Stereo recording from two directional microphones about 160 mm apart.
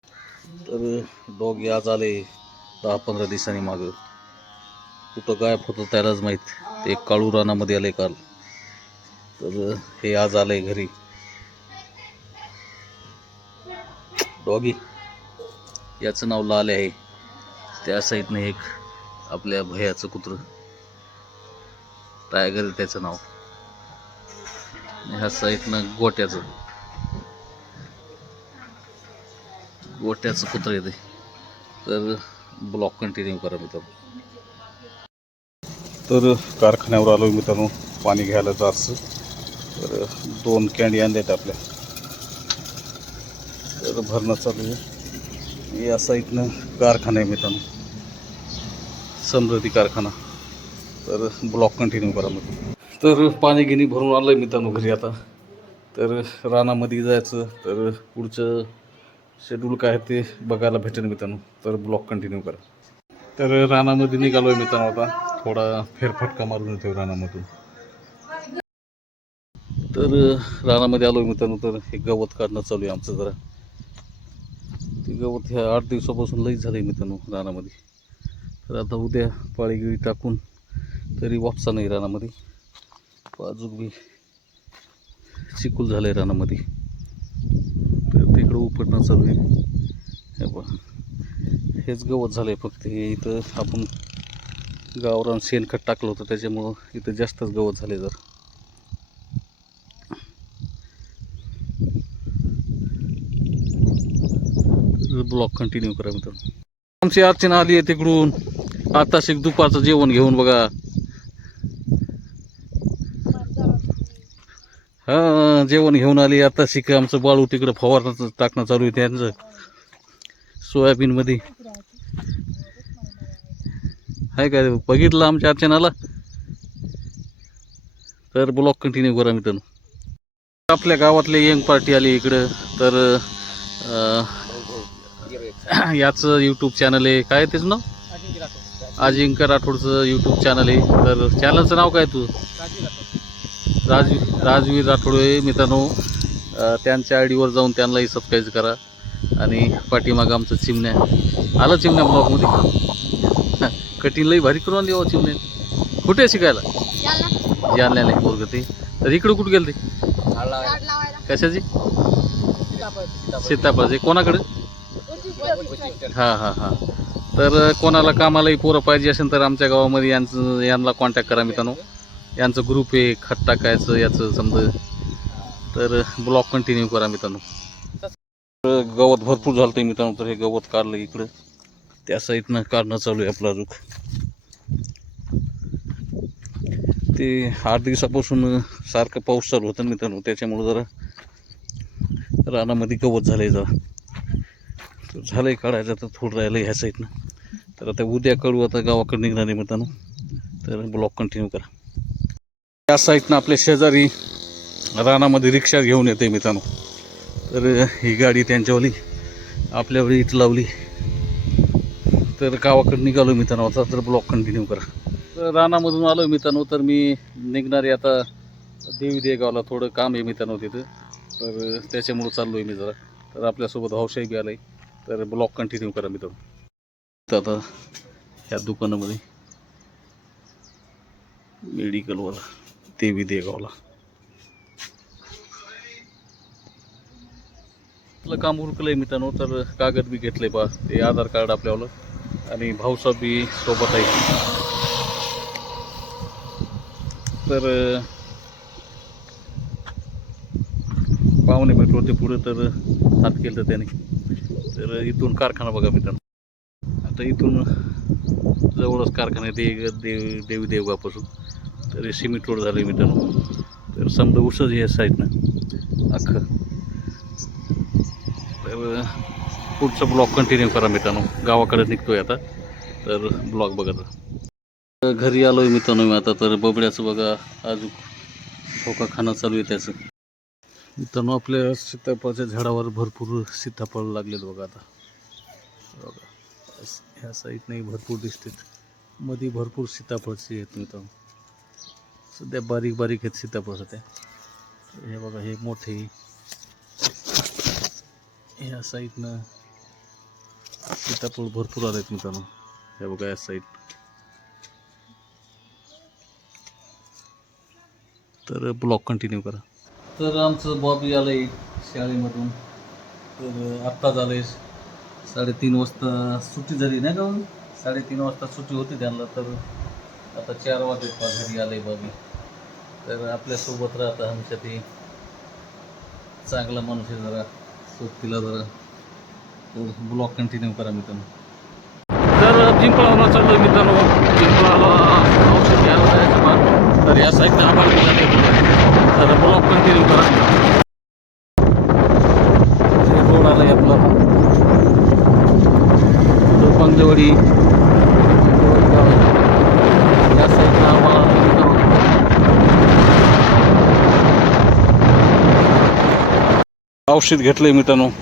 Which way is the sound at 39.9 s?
5° right (ahead or behind).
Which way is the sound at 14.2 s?
5° right (ahead or behind).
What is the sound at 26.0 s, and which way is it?
Speech, 10° left (ahead or behind).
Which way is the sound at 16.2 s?
5° right (ahead or behind).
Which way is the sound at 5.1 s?
5° right (ahead or behind).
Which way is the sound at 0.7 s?
5° right (ahead or behind).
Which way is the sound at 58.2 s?
5° left (ahead or behind).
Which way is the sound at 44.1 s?
5° right (ahead or behind).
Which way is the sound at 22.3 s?
15° left (ahead or behind).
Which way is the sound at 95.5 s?
5° right (ahead or behind).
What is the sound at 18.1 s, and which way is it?
Speech, centre (ahead or behind).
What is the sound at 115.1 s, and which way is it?
Speech, 5° right (ahead or behind).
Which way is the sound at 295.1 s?
5° right (ahead or behind).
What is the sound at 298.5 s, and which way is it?
Speech, 20° right (ahead or behind).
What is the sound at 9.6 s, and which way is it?
Speech, centre (ahead or behind).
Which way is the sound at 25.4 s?
25° left (ahead or behind).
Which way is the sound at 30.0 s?
5° left (ahead or behind).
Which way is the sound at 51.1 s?
5° right (ahead or behind).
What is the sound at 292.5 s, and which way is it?
Speech, centre (ahead or behind).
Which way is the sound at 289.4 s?
Centre (ahead or behind).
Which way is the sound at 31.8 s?
5° right (ahead or behind).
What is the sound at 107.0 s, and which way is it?
Speech, 10° right (ahead or behind).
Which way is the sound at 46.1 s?
10° right (ahead or behind).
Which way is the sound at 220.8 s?
40° right (ahead or behind).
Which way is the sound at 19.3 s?
10° left (ahead or behind).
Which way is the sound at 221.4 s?
Centre (ahead or behind).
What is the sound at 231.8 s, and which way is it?
Speech, 5° right (ahead or behind).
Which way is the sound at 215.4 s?
Centre (ahead or behind).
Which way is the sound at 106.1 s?
Centre (ahead or behind).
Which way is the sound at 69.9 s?
5° right (ahead or behind).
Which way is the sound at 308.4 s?
5° right (ahead or behind).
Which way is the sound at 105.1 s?
5° right (ahead or behind).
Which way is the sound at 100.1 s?
5° right (ahead or behind).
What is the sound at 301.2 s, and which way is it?
Speech, 30° right (ahead or behind).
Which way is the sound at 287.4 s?
10° right (ahead or behind).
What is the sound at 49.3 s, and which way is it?
A man's voice, centre (ahead or behind).